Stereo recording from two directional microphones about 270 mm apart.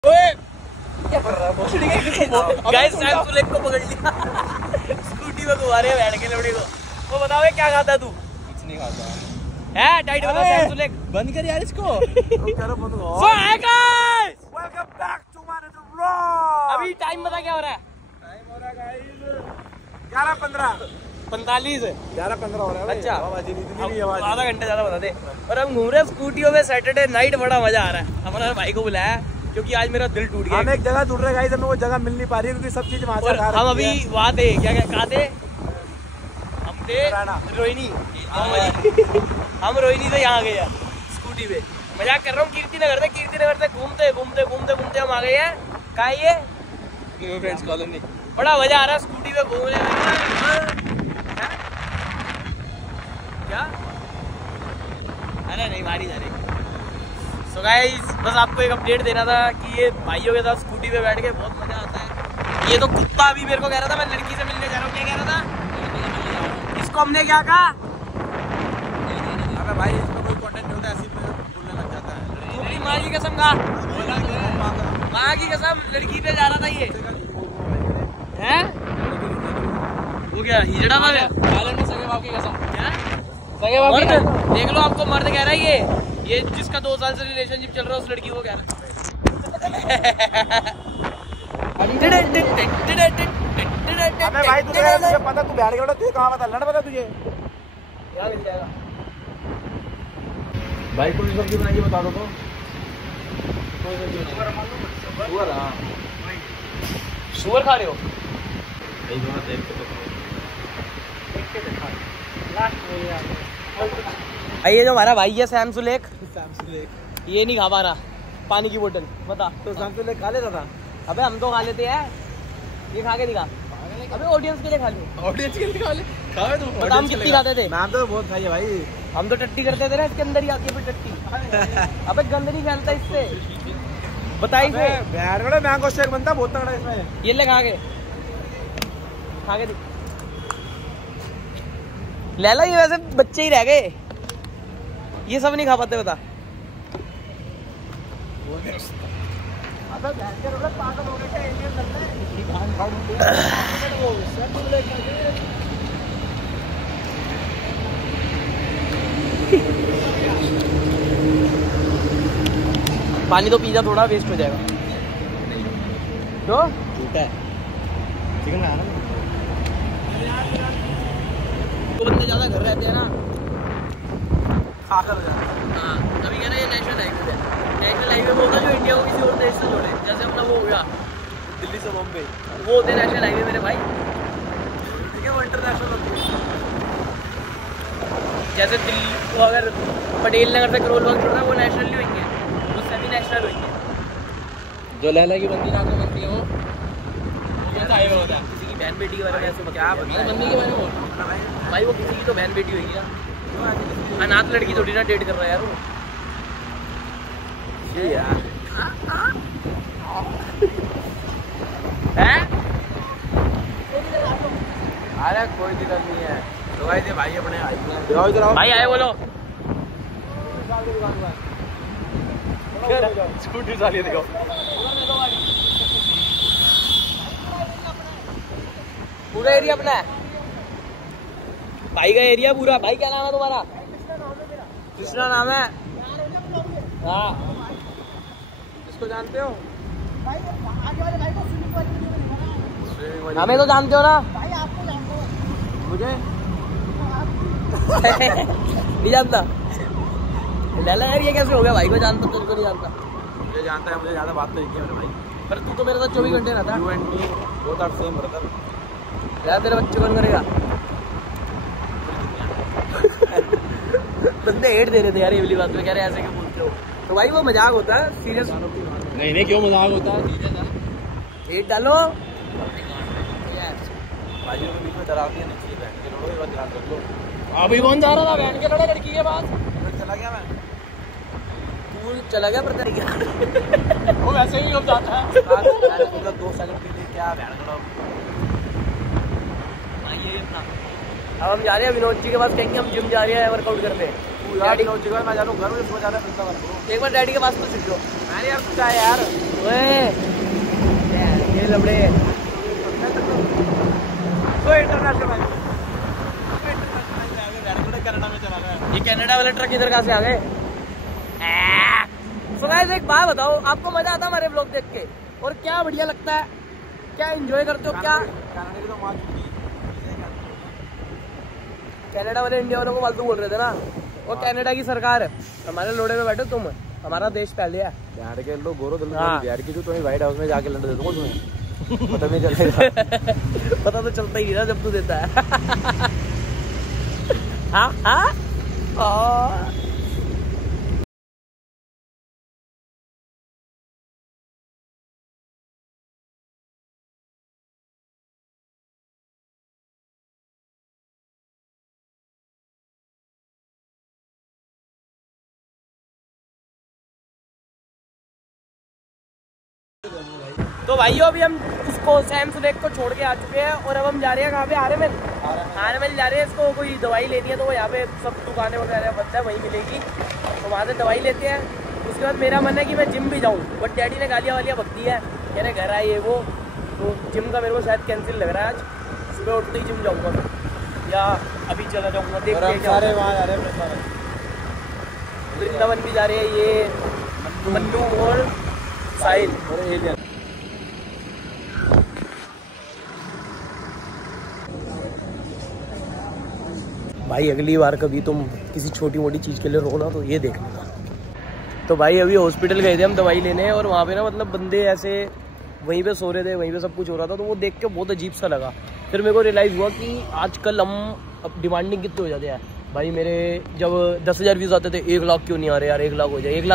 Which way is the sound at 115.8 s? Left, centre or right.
Centre.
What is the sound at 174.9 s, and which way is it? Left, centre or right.
Speech, centre.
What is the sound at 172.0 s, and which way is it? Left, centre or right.
Speech, centre.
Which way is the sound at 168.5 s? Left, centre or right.
Left.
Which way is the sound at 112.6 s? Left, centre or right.
Centre.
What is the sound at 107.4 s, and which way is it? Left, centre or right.
A man's voice, centre.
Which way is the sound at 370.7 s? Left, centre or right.
Centre.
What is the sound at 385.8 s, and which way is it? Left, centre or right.
Speech, centre.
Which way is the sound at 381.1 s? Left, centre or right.
Centre.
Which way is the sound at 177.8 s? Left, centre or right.
Centre.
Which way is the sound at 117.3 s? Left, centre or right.
Centre.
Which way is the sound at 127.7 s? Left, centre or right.
Centre.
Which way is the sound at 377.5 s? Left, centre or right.
Centre.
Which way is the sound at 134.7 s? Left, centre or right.
Centre.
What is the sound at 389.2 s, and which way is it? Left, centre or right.
Speech, centre.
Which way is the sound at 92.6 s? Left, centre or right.
Centre.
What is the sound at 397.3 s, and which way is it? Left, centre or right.
Speech, centre.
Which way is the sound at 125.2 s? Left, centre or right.
Centre.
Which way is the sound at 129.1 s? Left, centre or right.
Centre.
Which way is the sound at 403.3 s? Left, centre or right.
Centre.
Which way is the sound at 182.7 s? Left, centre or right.
Centre.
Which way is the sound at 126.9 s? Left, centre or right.
Centre.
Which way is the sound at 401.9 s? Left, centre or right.
Centre.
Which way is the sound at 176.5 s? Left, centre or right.
Centre.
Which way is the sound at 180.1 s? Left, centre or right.
Centre.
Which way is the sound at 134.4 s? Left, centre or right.
Centre.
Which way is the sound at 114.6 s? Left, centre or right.
Centre.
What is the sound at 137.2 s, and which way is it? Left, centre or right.
Speech, left.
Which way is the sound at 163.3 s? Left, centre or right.
Centre.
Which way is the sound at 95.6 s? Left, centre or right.
Centre.